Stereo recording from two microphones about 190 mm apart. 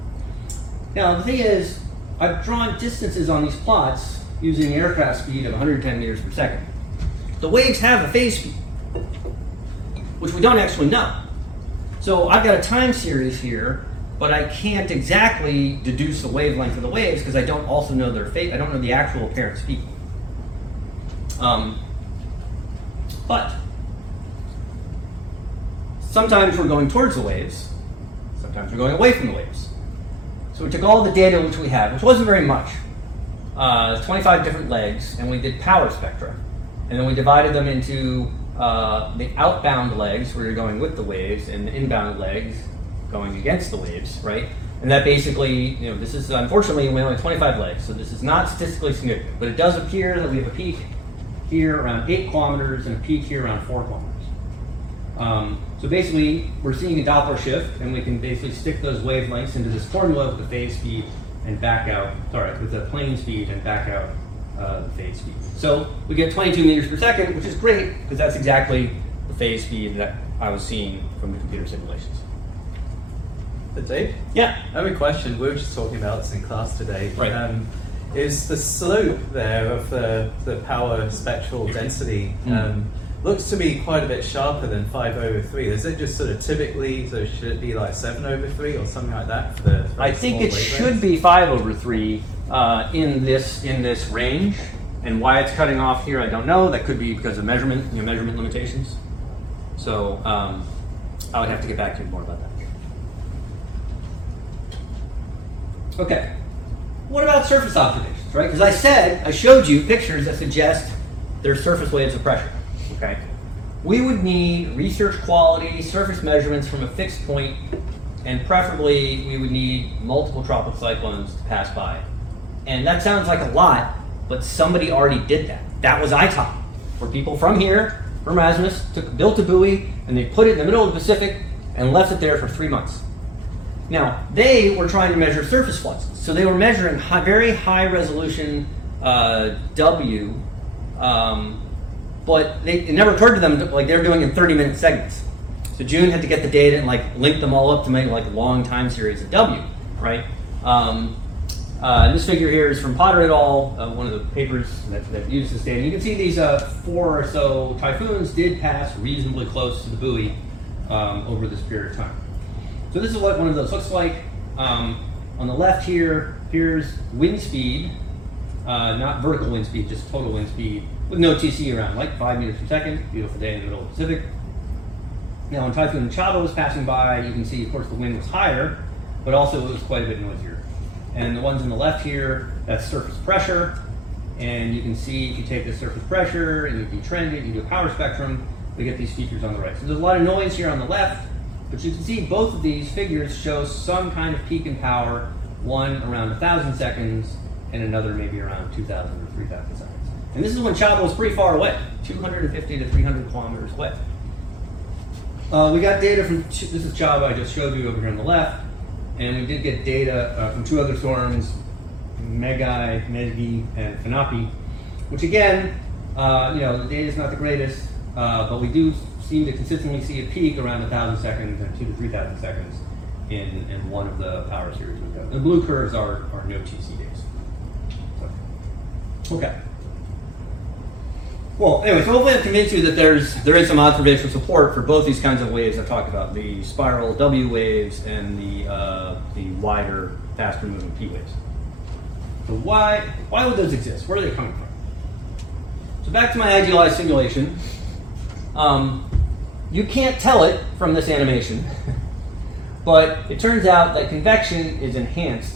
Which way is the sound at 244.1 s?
35° right (ahead or behind).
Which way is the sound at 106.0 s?
40° right (ahead or behind).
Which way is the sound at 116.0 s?
35° right (ahead or behind).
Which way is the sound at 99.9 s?
30° right (ahead or behind).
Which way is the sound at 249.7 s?
25° right (ahead or behind).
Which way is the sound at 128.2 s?
30° right (ahead or behind).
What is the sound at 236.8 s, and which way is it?
Speech, 35° right (ahead or behind).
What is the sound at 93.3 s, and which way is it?
A man's voice, 10° right (ahead or behind).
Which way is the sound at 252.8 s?
25° right (ahead or behind).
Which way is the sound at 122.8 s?
35° right (ahead or behind).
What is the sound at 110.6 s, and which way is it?
Speech, 40° right (ahead or behind).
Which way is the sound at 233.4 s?
35° right (ahead or behind).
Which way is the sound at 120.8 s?
40° right (ahead or behind).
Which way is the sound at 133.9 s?
30° right (ahead or behind).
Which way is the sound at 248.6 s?
30° right (ahead or behind).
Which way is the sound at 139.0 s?
45° right (ahead or behind).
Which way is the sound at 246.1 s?
35° right (ahead or behind).